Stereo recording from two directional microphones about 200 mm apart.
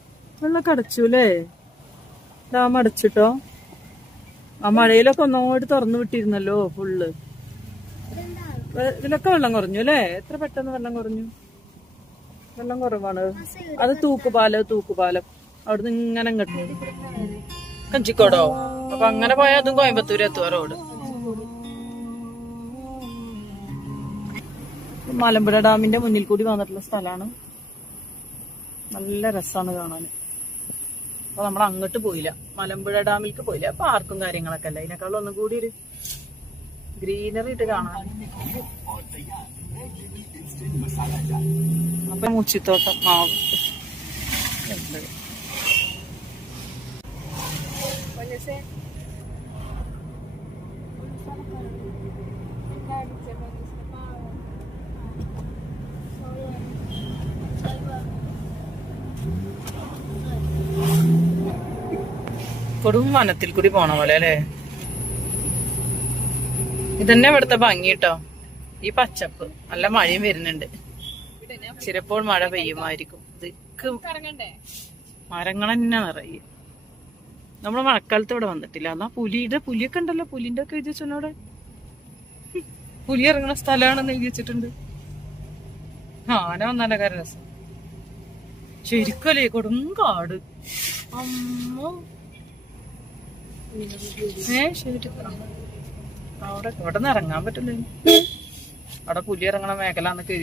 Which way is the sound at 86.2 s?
5° left (ahead or behind).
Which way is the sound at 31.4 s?
Centre (ahead or behind).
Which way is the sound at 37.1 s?
5° right (ahead or behind).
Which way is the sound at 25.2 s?
15° left (ahead or behind).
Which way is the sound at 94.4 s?
Centre (ahead or behind).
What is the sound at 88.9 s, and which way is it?
Speech, 5° left (ahead or behind).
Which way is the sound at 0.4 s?
15° left (ahead or behind).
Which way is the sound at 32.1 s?
15° right (ahead or behind).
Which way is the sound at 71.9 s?
Centre (ahead or behind).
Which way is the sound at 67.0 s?
5° left (ahead or behind).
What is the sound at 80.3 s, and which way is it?
Speech, centre (ahead or behind).